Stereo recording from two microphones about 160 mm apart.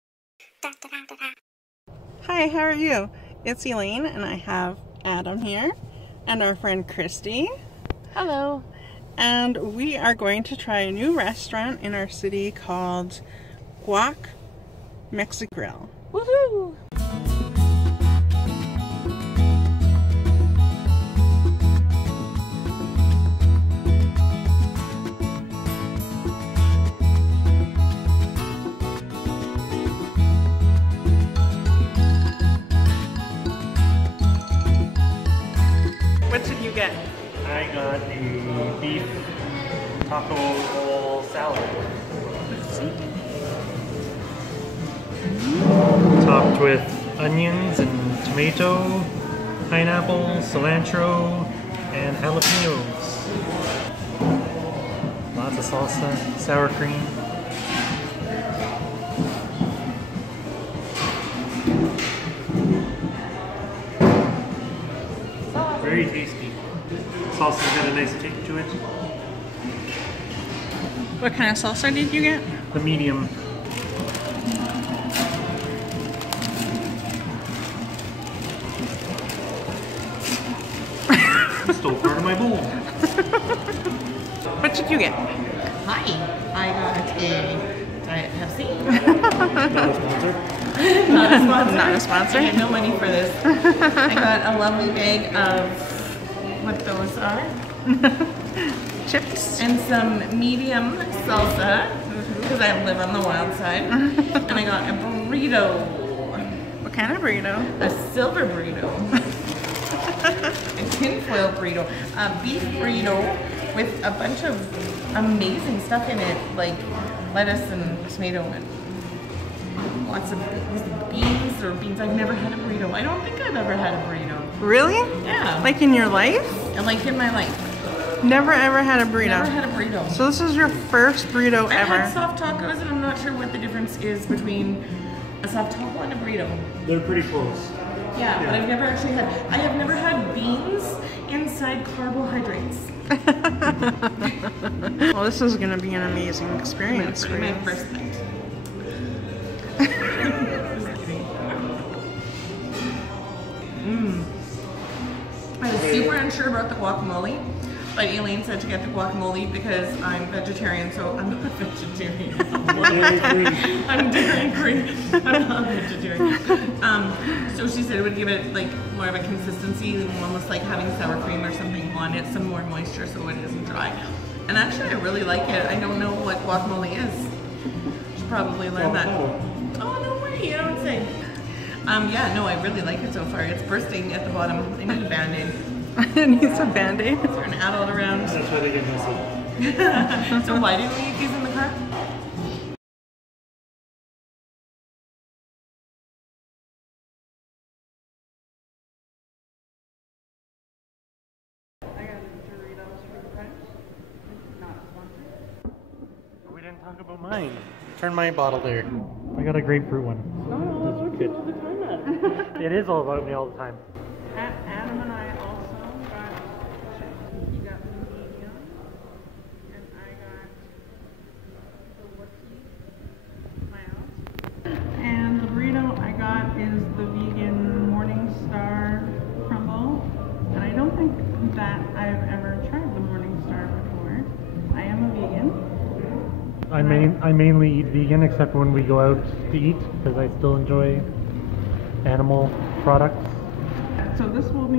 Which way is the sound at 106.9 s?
Centre (ahead or behind).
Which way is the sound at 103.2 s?
Centre (ahead or behind).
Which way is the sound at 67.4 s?
Centre (ahead or behind).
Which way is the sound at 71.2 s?
Centre (ahead or behind).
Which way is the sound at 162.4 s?
5° left (ahead or behind).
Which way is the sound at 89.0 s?
Centre (ahead or behind).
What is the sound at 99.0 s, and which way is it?
Speech, 5° left (ahead or behind).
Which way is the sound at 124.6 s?
5° left (ahead or behind).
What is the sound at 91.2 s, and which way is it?
Speech, 5° left (ahead or behind).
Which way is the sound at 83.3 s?
5° left (ahead or behind).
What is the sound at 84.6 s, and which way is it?
Speech, centre (ahead or behind).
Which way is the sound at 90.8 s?
10° right (ahead or behind).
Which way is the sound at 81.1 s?
Centre (ahead or behind).